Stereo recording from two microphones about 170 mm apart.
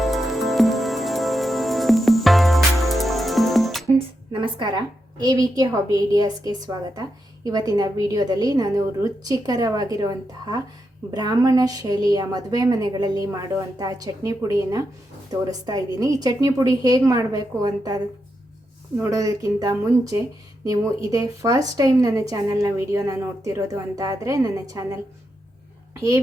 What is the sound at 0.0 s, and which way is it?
Music, centre (ahead or behind).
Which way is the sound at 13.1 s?
20° right (ahead or behind).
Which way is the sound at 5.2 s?
20° right (ahead or behind).